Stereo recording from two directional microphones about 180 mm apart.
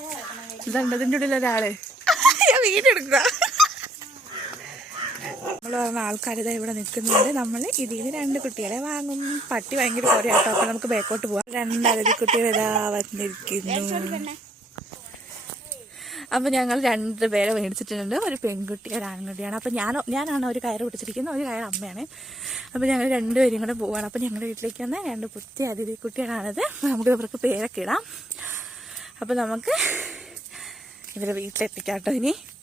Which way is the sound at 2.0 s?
Centre (ahead or behind).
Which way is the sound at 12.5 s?
5° right (ahead or behind).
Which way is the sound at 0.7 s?
5° left (ahead or behind).